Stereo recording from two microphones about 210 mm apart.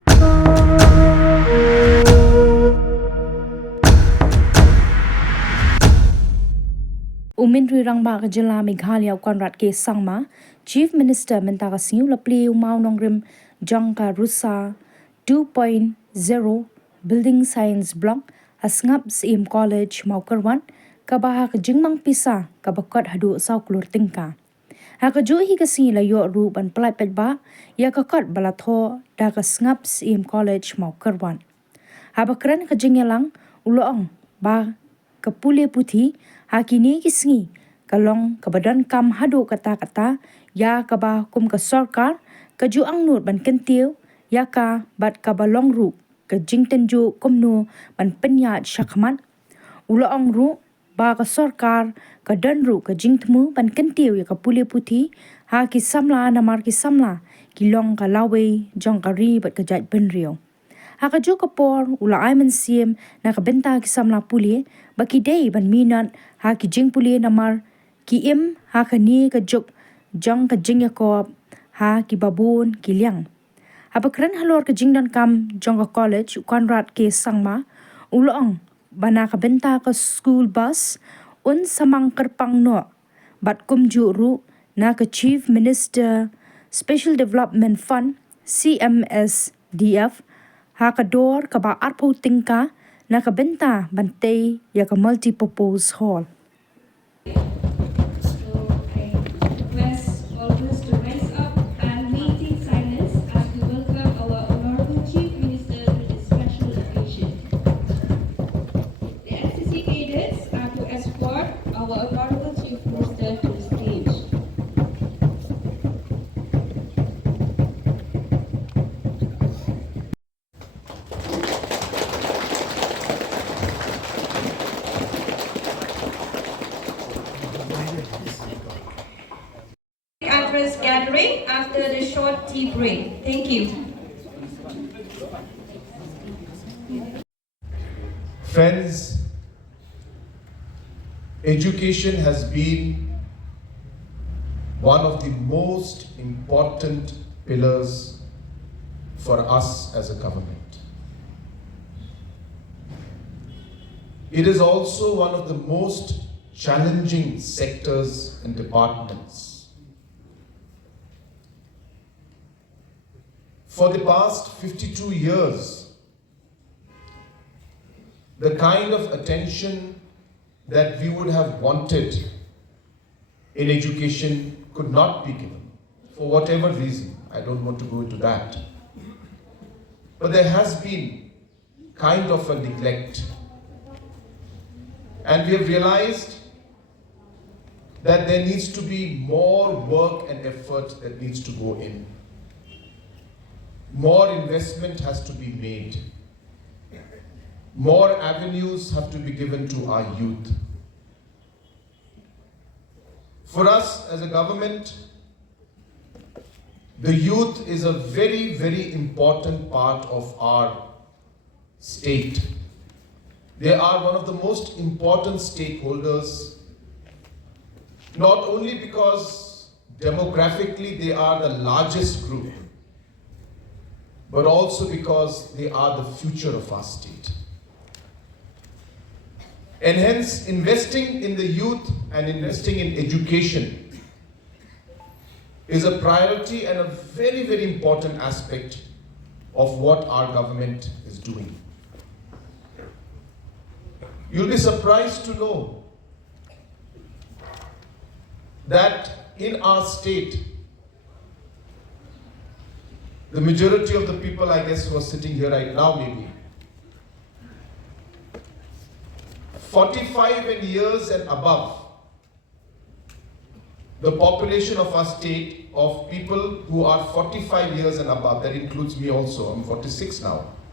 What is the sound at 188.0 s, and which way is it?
A man's voice, 65° left (ahead or behind).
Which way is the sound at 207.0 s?
65° left (ahead or behind).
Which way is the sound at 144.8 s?
60° left (ahead or behind).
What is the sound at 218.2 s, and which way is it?
A man's voice, 65° left (ahead or behind).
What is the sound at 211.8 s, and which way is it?
A man's voice, 65° left (ahead or behind).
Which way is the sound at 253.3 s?
65° left (ahead or behind).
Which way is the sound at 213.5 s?
65° left (ahead or behind).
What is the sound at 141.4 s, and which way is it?
A man's voice, 60° left (ahead or behind).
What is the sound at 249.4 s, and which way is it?
A man's voice, 65° left (ahead or behind).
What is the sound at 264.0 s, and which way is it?
A man's voice, 65° left (ahead or behind).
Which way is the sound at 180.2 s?
65° left (ahead or behind).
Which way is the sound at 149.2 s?
65° left (ahead or behind).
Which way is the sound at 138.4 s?
65° left (ahead or behind).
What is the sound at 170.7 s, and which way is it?
A man's voice, 60° left (ahead or behind).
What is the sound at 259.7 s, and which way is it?
A man's voice, 65° left (ahead or behind).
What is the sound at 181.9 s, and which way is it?
A man's voice, 65° left (ahead or behind).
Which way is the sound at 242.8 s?
35° right (ahead or behind).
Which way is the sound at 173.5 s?
65° left (ahead or behind).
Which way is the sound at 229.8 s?
60° left (ahead or behind).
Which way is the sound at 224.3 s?
65° left (ahead or behind).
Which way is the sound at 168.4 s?
65° left (ahead or behind).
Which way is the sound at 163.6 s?
65° left (ahead or behind).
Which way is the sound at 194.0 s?
65° left (ahead or behind).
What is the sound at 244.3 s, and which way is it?
A man's voice, 65° left (ahead or behind).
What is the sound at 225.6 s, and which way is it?
A man's voice, 60° left (ahead or behind).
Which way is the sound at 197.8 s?
65° left (ahead or behind).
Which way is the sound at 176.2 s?
60° left (ahead or behind).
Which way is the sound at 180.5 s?
65° left (ahead or behind).